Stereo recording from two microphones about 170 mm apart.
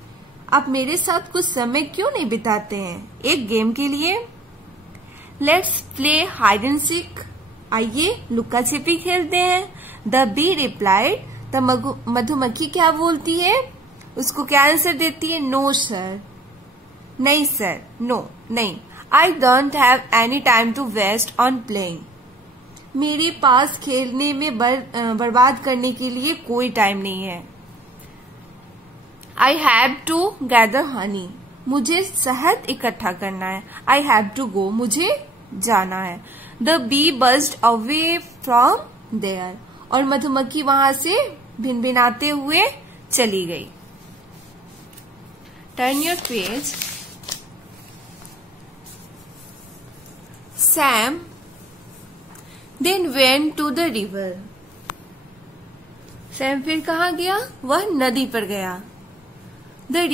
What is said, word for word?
आप मेरे साथ कुछ समय क्यों नहीं बिताते हैं एक गेम के लिए? Let's play hide and seek. आइए लुका छिपी खेलते हैं। The B replied. द मधुमक्खी क्या बोलती है? उसको क्या आंसर देती है? No sir. नहीं सर, नो नहीं। I don't have any time to waste on playing. मेरे पास खेलने में बर, बर्बाद करने के लिए कोई टाइम नहीं है। I have to gather Honey. मुझे शहद इकट्ठा करना है। I have to go. मुझे जाना है। The B बज्ड away from there. और मधुमक्खी वहां से भिनभिनाते हुए चली गई। Turn your page. Sam then went to the river. Sam फिर कहाँ गया? वह नदी पर गया।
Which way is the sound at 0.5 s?
25° right (ahead or behind).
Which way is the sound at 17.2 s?
20° right (ahead or behind).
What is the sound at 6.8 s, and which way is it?
A woman's voice, 25° right (ahead or behind).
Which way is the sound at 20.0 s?
15° right (ahead or behind).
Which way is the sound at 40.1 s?
25° right (ahead or behind).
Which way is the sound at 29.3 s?
10° right (ahead or behind).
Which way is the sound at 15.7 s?
25° right (ahead or behind).